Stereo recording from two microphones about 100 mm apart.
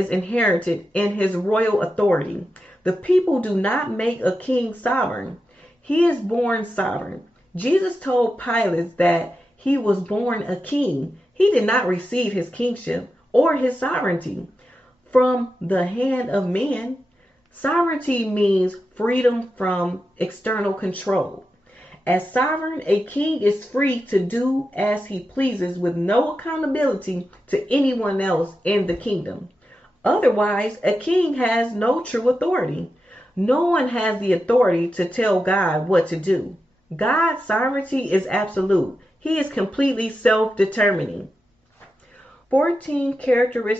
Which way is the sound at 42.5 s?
15° left (ahead or behind).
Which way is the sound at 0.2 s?
15° left (ahead or behind).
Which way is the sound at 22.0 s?
15° left (ahead or behind).